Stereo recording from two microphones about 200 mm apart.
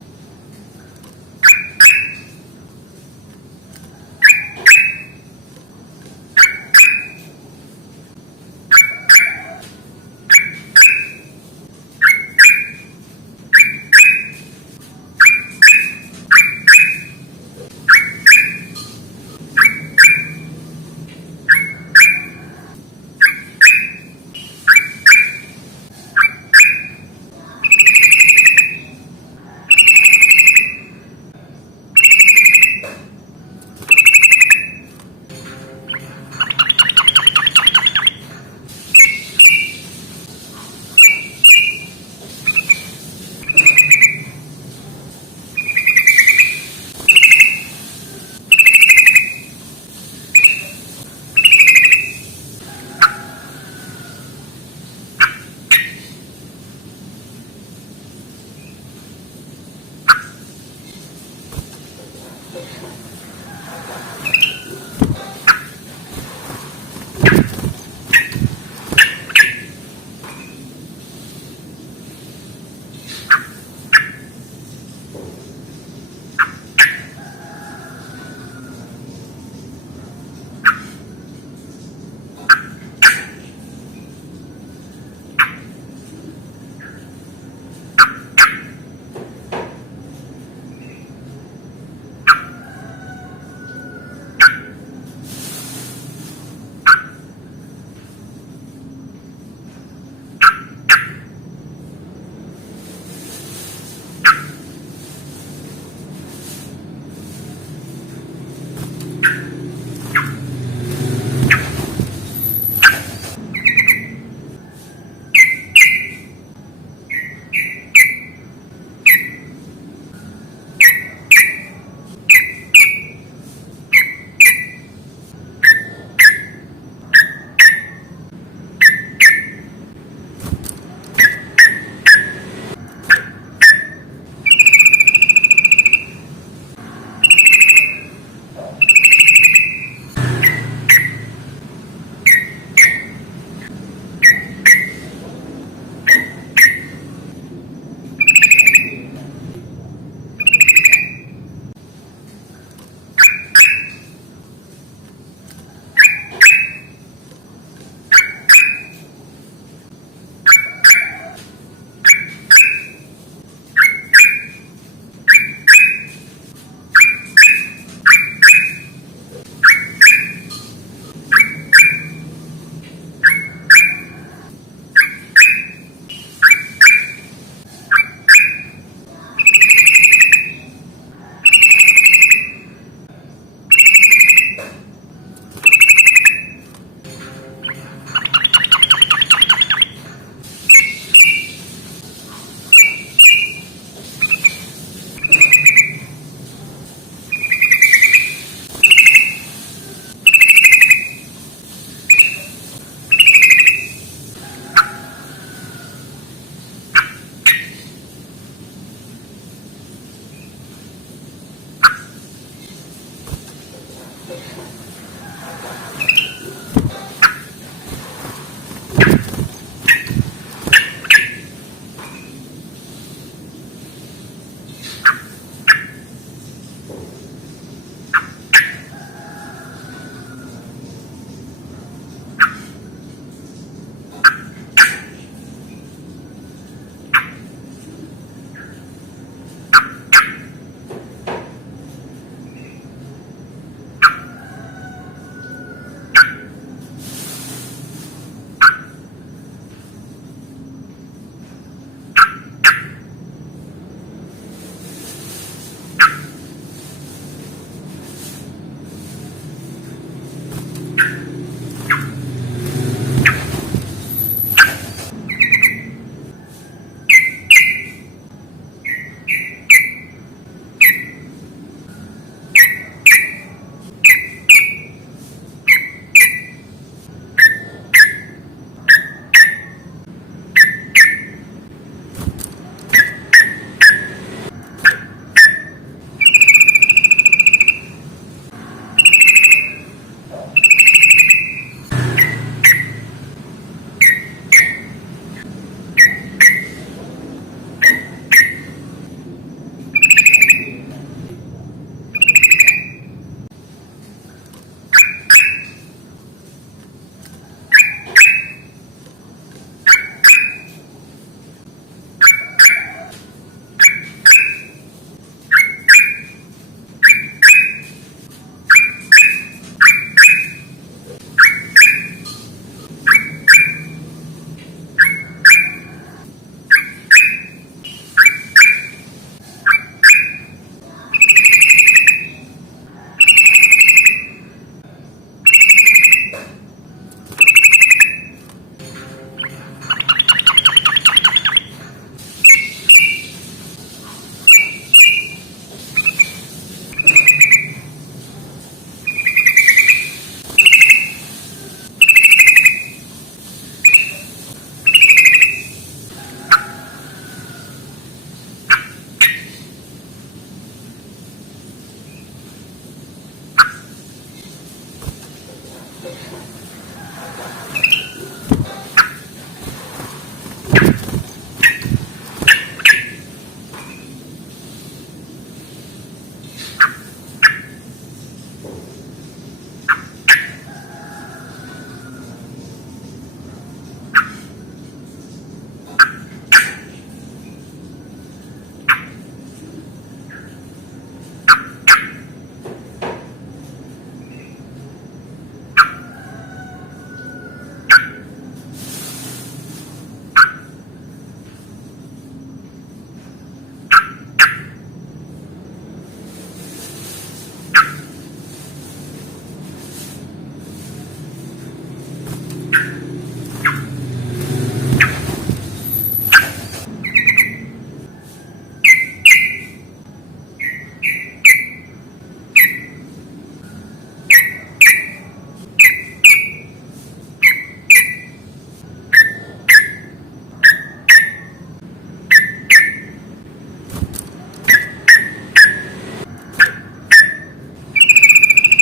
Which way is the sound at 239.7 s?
20° right (ahead or behind).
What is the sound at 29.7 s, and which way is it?
Cricket, 10° right (ahead or behind).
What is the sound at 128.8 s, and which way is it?
Whistle, 5° right (ahead or behind).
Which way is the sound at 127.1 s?
10° right (ahead or behind).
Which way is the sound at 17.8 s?
10° right (ahead or behind).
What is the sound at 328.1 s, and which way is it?
Bird, 10° right (ahead or behind).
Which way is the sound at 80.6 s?
15° right (ahead or behind).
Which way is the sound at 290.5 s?
10° right (ahead or behind).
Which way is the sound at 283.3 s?
5° right (ahead or behind).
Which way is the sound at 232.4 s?
15° right (ahead or behind).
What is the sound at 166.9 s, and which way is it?
Bird, 15° right (ahead or behind).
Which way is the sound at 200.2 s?
5° right (ahead or behind).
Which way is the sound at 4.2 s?
10° right (ahead or behind).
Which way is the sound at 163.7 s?
10° right (ahead or behind).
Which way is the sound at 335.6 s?
10° right (ahead or behind).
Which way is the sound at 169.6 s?
10° right (ahead or behind).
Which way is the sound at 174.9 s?
10° right (ahead or behind).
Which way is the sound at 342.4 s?
20° right (ahead or behind).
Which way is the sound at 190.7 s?
20° right (ahead or behind).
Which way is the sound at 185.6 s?
10° right (ahead or behind).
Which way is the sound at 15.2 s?
15° right (ahead or behind).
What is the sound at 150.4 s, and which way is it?
Alarm, 10° right (ahead or behind).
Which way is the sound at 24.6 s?
10° right (ahead or behind).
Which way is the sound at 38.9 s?
20° right (ahead or behind).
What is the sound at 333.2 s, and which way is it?
Cricket, 10° right (ahead or behind).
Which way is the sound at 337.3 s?
10° right (ahead or behind).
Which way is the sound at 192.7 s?
20° right (ahead or behind).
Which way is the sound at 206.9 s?
15° right (ahead or behind).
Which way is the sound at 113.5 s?
15° right (ahead or behind).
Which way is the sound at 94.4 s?
15° right (ahead or behind).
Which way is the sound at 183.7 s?
10° right (ahead or behind).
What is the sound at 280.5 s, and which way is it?
Whistle, 5° right (ahead or behind).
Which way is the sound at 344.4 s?
20° right (ahead or behind).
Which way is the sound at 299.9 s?
10° right (ahead or behind).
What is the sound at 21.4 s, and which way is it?
Bird, 10° right (ahead or behind).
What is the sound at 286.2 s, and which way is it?
Insect, 10° right (ahead or behind).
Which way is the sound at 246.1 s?
15° right (ahead or behind).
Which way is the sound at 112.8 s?
10° right (ahead or behind).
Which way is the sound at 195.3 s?
15° right (ahead or behind).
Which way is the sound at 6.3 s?
25° right (ahead or behind).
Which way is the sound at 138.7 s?
10° right (ahead or behind).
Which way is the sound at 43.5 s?
15° right (ahead or behind).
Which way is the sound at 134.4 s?
15° right (ahead or behind).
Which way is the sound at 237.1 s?
15° right (ahead or behind).